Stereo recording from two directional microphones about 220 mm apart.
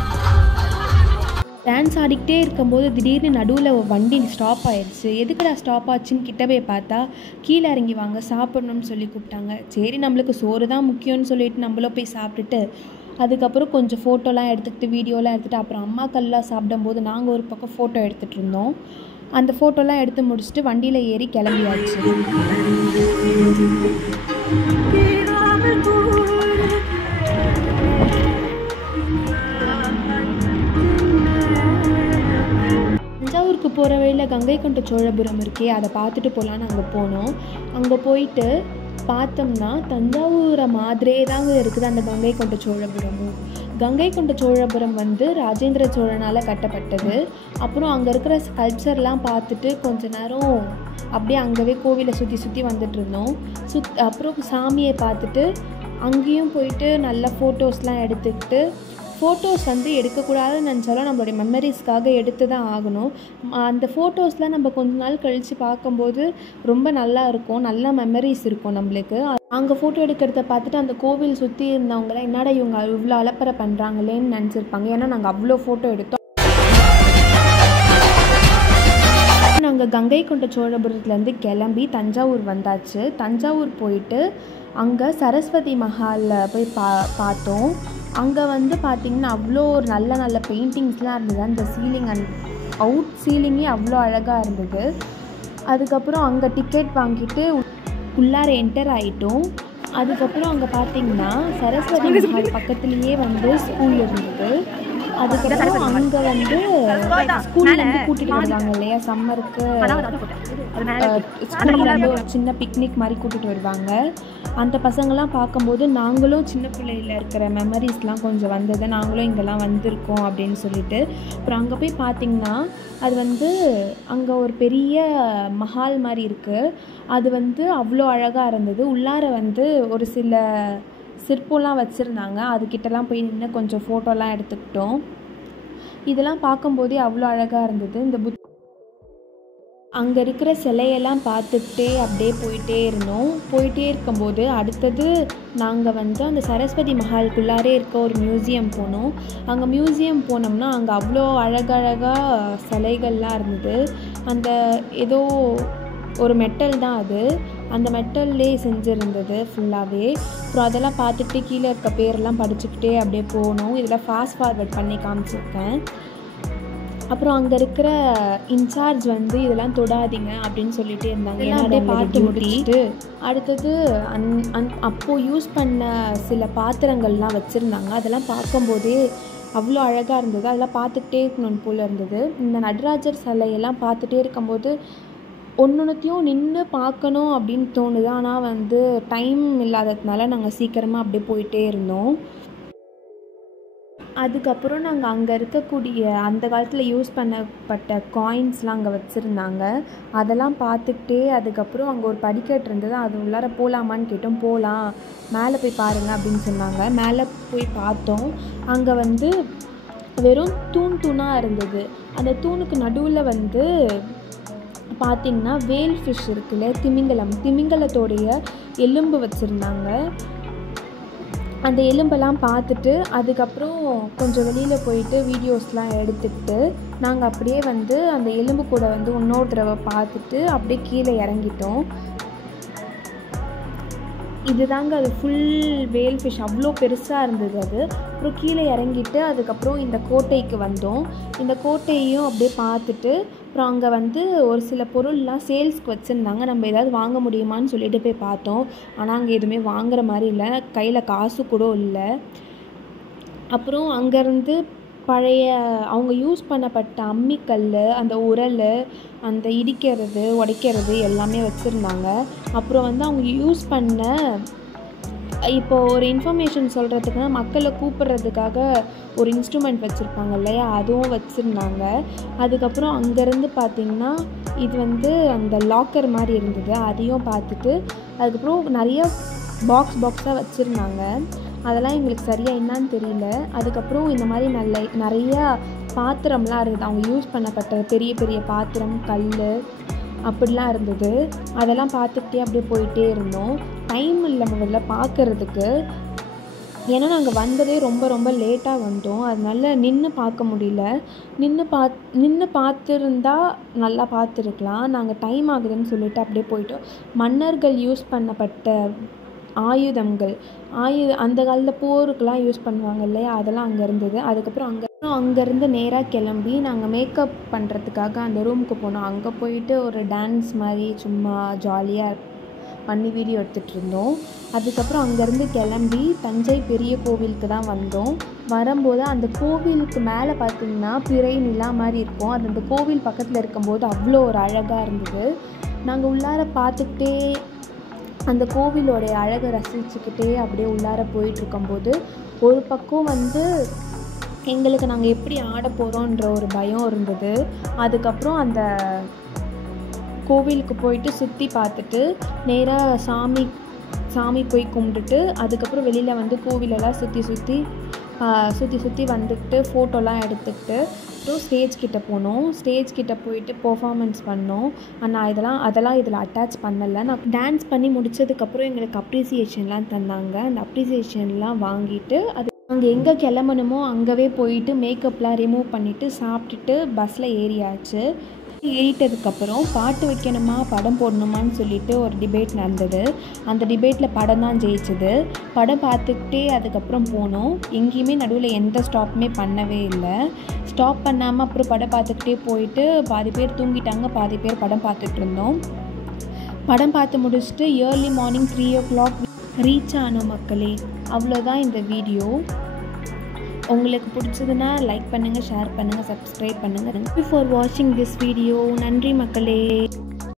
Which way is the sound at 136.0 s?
20° left (ahead or behind).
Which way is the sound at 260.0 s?
Centre (ahead or behind).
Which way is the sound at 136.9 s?
20° left (ahead or behind).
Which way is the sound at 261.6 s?
30° left (ahead or behind).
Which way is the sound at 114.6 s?
25° left (ahead or behind).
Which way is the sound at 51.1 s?
30° left (ahead or behind).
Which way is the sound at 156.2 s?
30° left (ahead or behind).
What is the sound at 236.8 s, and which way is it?
A woman's voice, 10° left (ahead or behind).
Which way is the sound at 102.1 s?
5° right (ahead or behind).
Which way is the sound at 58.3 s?
30° left (ahead or behind).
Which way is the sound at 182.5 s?
20° left (ahead or behind).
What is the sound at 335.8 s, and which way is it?
Speech, 15° left (ahead or behind).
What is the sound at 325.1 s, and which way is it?
A woman's voice, 25° left (ahead or behind).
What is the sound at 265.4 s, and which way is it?
A woman's voice, 25° left (ahead or behind).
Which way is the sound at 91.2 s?
Centre (ahead or behind).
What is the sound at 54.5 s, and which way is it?
Speech, 35° left (ahead or behind).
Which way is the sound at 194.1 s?
25° left (ahead or behind).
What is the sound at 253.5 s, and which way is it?
A woman's voice, 30° left (ahead or behind).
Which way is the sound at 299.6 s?
35° left (ahead or behind).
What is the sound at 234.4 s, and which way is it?
Speech, centre (ahead or behind).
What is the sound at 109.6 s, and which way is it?
Speech, centre (ahead or behind).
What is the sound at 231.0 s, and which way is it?
A woman's voice, 15° left (ahead or behind).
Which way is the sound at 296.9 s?
30° left (ahead or behind).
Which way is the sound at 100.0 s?
25° left (ahead or behind).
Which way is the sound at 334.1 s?
25° left (ahead or behind).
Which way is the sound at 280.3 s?
20° left (ahead or behind).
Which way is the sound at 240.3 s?
25° left (ahead or behind).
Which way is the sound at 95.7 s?
15° left (ahead or behind).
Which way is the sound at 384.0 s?
30° left (ahead or behind).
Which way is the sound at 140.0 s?
25° left (ahead or behind).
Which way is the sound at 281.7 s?
20° left (ahead or behind).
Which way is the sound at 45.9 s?
35° left (ahead or behind).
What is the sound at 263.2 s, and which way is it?
A woman's voice, 25° left (ahead or behind).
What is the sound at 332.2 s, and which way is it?
Speech, 5° left (ahead or behind).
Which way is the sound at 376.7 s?
25° left (ahead or behind).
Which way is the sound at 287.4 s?
Centre (ahead or behind).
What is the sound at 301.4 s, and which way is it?
A woman's voice, 25° left (ahead or behind).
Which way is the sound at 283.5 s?
Centre (ahead or behind).